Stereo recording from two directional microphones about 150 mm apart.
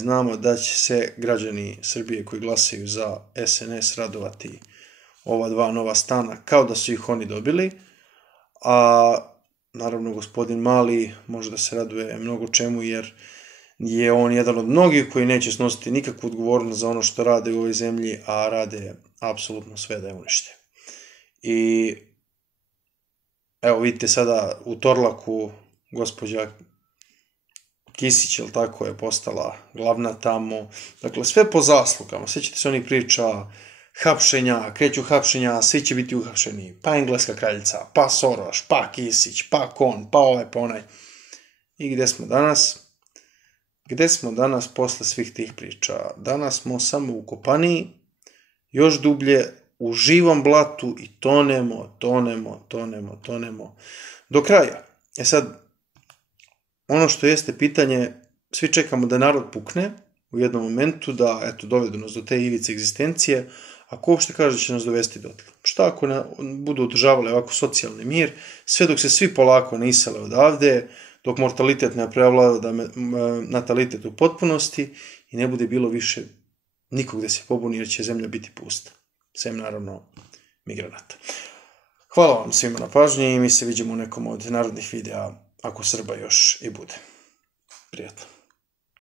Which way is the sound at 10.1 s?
25° left (ahead or behind).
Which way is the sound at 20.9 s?
25° left (ahead or behind).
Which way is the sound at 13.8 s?
25° left (ahead or behind).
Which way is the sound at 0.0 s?
25° left (ahead or behind).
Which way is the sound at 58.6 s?
25° left (ahead or behind).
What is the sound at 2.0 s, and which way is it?
Speech, 55° right (ahead or behind).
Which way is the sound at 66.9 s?
25° left (ahead or behind).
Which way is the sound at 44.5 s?
25° left (ahead or behind).